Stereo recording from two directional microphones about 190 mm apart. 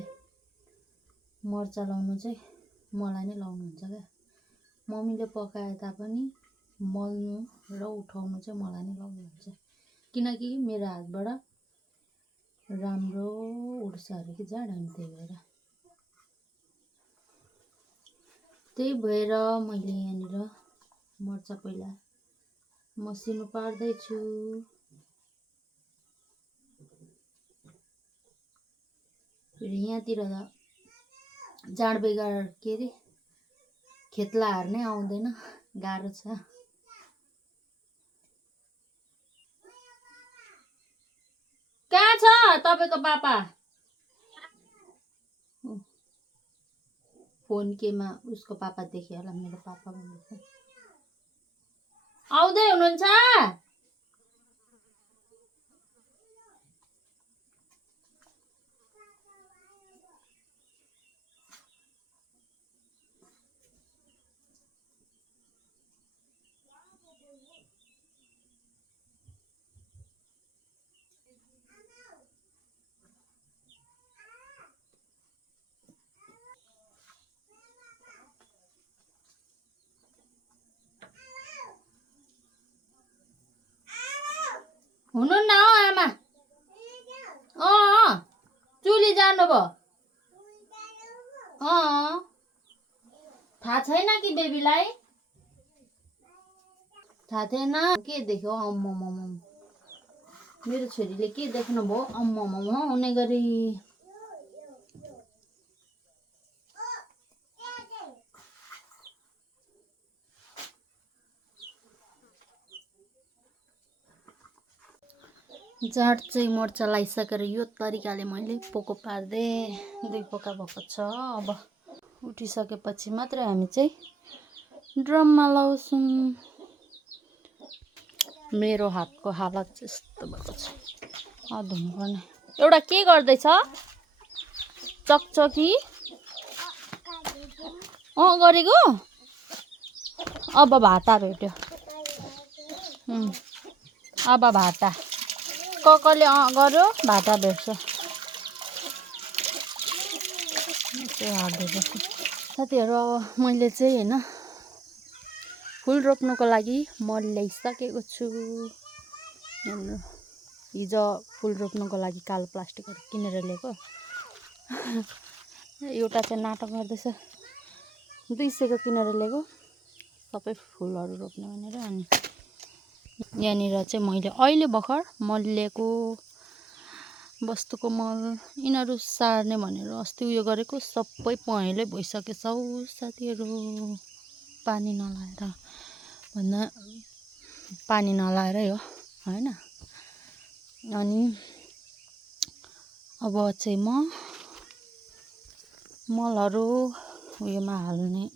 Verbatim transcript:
मर्चा लाउनु चाहिँ मलाई नै लाउनुहुन्छ क्या। मम्मीले पकाए तापनि मल्नु र उठाउनु चाहिँ मलाई नै लाउनुहुन्छ, किनकि मेरो हातबाट राम्रो उड्छ अरे कि जाड, अनि त्यही भएर त्यही भएर मैले यहाँनिर मर्चा पहिला मसिनो पार्दैछु। फेरि यहाँतिर त जाड बेगार के अरे खेतला हार्नै आउँदैन, गाह्रो छ। कहाँ छ तपाईको पापा? फोन केमा उसको पापा देख्यो होला, मेरो पापा भन्दैछ। आउँदै हुनुहुन्छ? हुनुहुन्न हो आमा? अँ चुली जानुभयो? अँ थाहा छैन कि बेबीलाई? थाहा थिएन? के देख्यो? अम्मम मेरो छोरीले के देख्नुभयो? अम्मम हुने गरी जाड चाहिँ मर्चा लगाइसकेर यो तरिकाले मैले पोको पार्दै, दुई पोका भएको छ। अब उठिसकेपछि मात्रै हामी चाहिँ ड्रममा लाउँछौँ। मेरो हातको हालत चाहिँ यस्तो भएको छ, धुनुपर्ने। एउटा के गर्दैछ? चकचकी अँ गरेको। अब भाता भेट्यो, अब भाता ककले अँ गर्यो, भाटा भेट्छ। साथीहरू अब मैले चाहिँ होइन फुल रोप्नुको लागि मल ल्याइसकेको छु। हिजो फुल रोप्नुको लागि कालो प्लास्टिकहरू किनेर ल्याएको। एउटा चाहिँ नाटक गर्दैछ, दुई सयको किनेर ल्याएको सबै फुलहरू रोप्नु भनेर। अनि यहाँनिर चाहिँ मैले अहिले भर्खर मल ल्याएको वस्तुको मल यिनीहरू सार्ने भनेर अस्ति उयो गरेको सबै पहेँलै भइसकेछ हौ साथीहरू। पानी नलाएर भन्दा पानी नलाएरै हो हैन। अनि अब चाहिँ म मलहरू उयोमा हाल्ने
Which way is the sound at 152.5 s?
15° right (ahead or behind).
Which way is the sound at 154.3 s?
20° right (ahead or behind).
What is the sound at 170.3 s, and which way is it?
Speech, centre (ahead or behind).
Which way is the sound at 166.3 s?
5° right (ahead or behind).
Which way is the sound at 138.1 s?
20° right (ahead or behind).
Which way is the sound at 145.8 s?
15° right (ahead or behind).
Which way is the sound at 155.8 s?
5° right (ahead or behind).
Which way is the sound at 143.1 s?
Centre (ahead or behind).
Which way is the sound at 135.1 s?
10° right (ahead or behind).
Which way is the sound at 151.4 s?
35° right (ahead or behind).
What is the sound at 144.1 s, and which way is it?
Speech, 25° right (ahead or behind).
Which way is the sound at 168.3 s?
15° left (ahead or behind).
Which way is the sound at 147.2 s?
30° right (ahead or behind).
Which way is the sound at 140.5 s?
20° right (ahead or behind).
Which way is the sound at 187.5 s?
15° left (ahead or behind).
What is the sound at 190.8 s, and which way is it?
Speech, 15° left (ahead or behind).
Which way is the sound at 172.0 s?
45° right (ahead or behind).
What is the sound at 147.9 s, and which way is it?
Water, 30° right (ahead or behind).